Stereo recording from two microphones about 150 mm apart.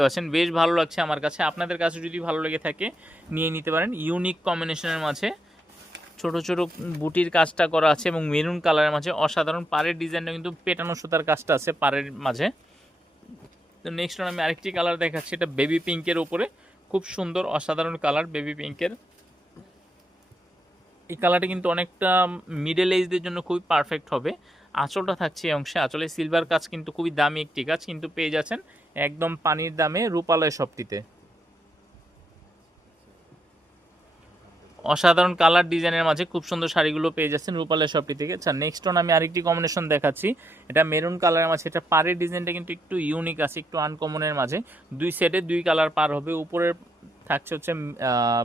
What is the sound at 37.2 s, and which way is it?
Speech, 20° right (ahead or behind).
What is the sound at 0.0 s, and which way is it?
Speech, centre (ahead or behind).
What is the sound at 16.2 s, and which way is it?
Speech, 10° right (ahead or behind).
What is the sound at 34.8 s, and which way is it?
Speech, 5° right (ahead or behind).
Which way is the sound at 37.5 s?
30° right (ahead or behind).